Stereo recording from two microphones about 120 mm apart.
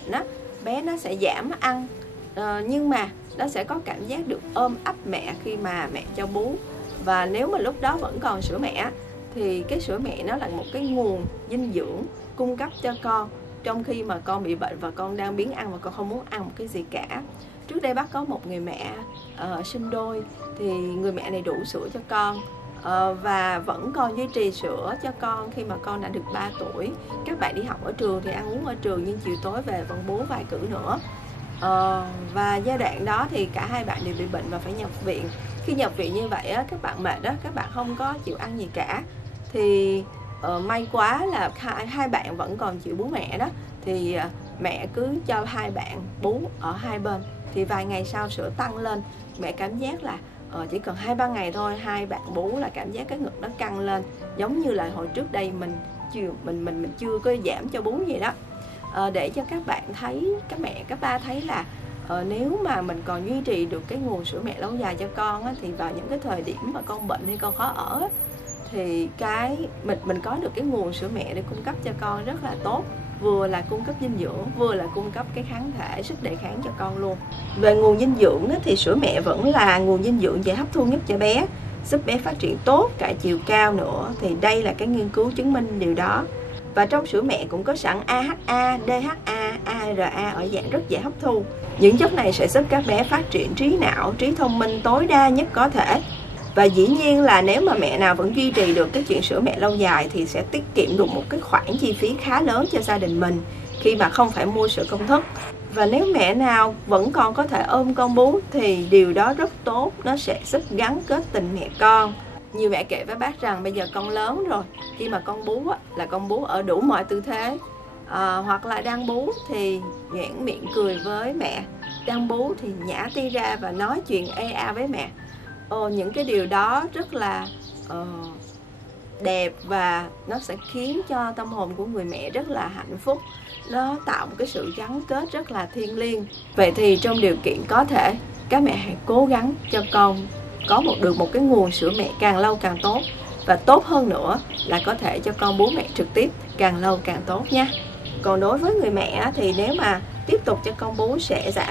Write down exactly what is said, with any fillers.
đó, bé nó sẽ giảm ăn, à, nhưng mà nó sẽ có cảm giác được ôm ấp mẹ khi mà mẹ cho bú. Và nếu mà lúc đó vẫn còn sữa mẹ thì cái sữa mẹ nó là một cái nguồn dinh dưỡng cung cấp cho con, trong khi mà con bị bệnh và con đang biếng ăn và con không muốn ăn một cái gì cả. Trước đây bác có một người mẹ uh, sinh đôi, thì người mẹ này đủ sữa cho con uh, và vẫn còn duy trì sữa cho con khi mà con đã được ba tuổi. Các bạn đi học ở trường thì ăn uống ở trường, nhưng chiều tối về vẫn bú vài cữ nữa. uh, Và giai đoạn đó thì cả hai bạn đều bị bệnh và phải nhập viện. Khi nhập viện như vậy á, các bạn mệt đó, các bạn không có chịu ăn gì cả. Thì uh, may quá là hai, hai bạn vẫn còn chịu bú mẹ đó. Thì uh, mẹ cứ cho hai bạn bú ở hai bên. Thì vài ngày sau sữa tăng lên, mẹ cảm giác là uh, chỉ cần hai ba ngày thôi, hai bạn bú là cảm giác cái ngực nó căng lên, giống như là hồi trước đây mình chưa mình mình mình chưa có giảm cho bú gì đó. Uh, để cho các bạn thấy, các mẹ các ba thấy là uh, nếu mà mình còn duy trì được cái nguồn sữa mẹ lâu dài cho con á, thì vào những cái thời điểm mà con bệnh hay con khó ở á, thì cái mình mình có được cái nguồn sữa mẹ để cung cấp cho con rất là tốt, vừa là cung cấp dinh dưỡng, vừa là cung cấp cái kháng thể, sức đề kháng cho con luôn. Về nguồn dinh dưỡng á, thì sữa mẹ vẫn là nguồn dinh dưỡng dễ hấp thu nhất cho bé, giúp bé phát triển tốt cả chiều cao nữa. Thì đây là cái nghiên cứu chứng minh điều đó. Và trong sữa mẹ cũng có sẵn a hát a, đê hát a, a rờ a ở dạng rất dễ hấp thu. Những chất này sẽ giúp các bé phát triển trí não, trí thông minh tối đa nhất có thể. Và dĩ nhiên là nếu mà mẹ nào vẫn duy trì được cái chuyện sữa mẹ lâu dài thì sẽ tiết kiệm được một cái khoản chi phí khá lớn cho gia đình mình khi mà không phải mua sữa công thức. Và nếu mẹ nào vẫn còn có thể ôm con bú thì điều đó rất tốt, nó sẽ giúp gắn kết tình mẹ con. Nhiều mẹ kể với bác rằng bây giờ con lớn rồi, khi mà con bú á, là con bú ở đủ mọi tư thế, à, hoặc là đang bú thì nhoẻn miệng cười với mẹ, đang bú thì nhả ti ra và nói chuyện ê a với mẹ. Ồ, những cái điều đó rất là uh, đẹp và nó sẽ khiến cho tâm hồn của người mẹ rất là hạnh phúc. Nó tạo một cái sự gắn kết rất là thiêng liêng. Vậy thì trong điều kiện có thể, các mẹ hãy cố gắng cho con có một được một cái nguồn sữa mẹ càng lâu càng tốt. Và tốt hơn nữa là có thể cho con bú mẹ trực tiếp, càng lâu càng tốt nha. Còn đối với người mẹ thì nếu mà tiếp tục cho con bú sẽ giảm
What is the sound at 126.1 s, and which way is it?
A woman's voice, 15° left (ahead or behind).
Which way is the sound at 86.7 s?
Centre (ahead or behind).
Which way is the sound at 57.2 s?
5° left (ahead or behind).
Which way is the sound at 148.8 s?
5° left (ahead or behind).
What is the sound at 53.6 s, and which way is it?
A woman's voice, 5° left (ahead or behind).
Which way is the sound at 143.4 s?
5° left (ahead or behind).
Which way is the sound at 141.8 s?
15° right (ahead or behind).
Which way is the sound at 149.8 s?
5° left (ahead or behind).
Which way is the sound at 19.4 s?
5° left (ahead or behind).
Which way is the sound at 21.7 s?
5° left (ahead or behind).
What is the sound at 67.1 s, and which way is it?
A woman's voice, 5° left (ahead or behind).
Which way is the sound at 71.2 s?
5° left (ahead or behind).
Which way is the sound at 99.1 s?
5° right (ahead or behind).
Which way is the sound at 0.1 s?
5° left (ahead or behind).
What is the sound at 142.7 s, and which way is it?
Speech, 20° right (ahead or behind).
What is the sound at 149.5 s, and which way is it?
Speech, 20° right (ahead or behind).